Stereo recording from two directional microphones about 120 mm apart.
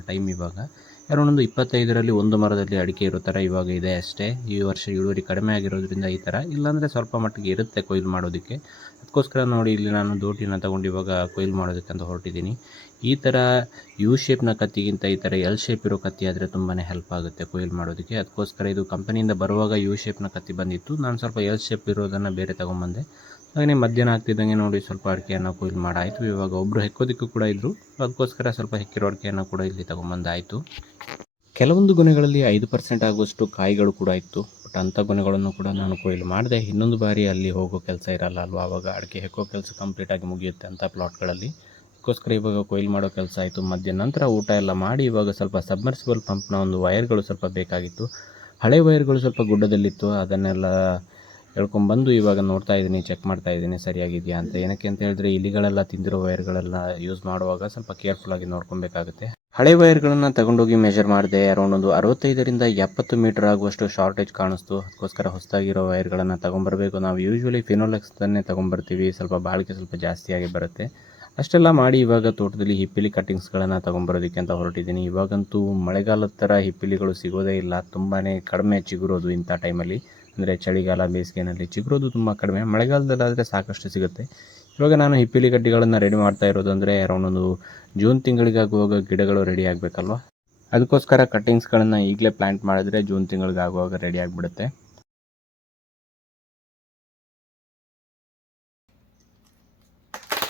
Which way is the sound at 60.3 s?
30° left (ahead or behind).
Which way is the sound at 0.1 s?
35° left (ahead or behind).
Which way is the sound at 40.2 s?
55° left (ahead or behind).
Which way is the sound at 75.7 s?
20° left (ahead or behind).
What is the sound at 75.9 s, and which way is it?
Speech, 35° left (ahead or behind).